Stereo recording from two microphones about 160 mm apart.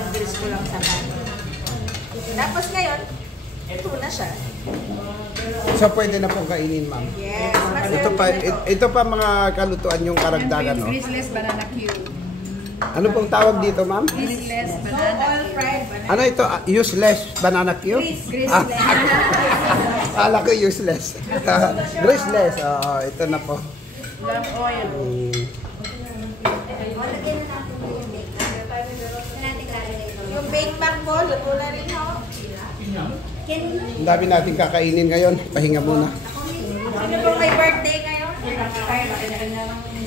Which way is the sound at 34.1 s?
40° left (ahead or behind).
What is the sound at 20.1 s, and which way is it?
Speech, centre (ahead or behind).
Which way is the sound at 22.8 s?
10° left (ahead or behind).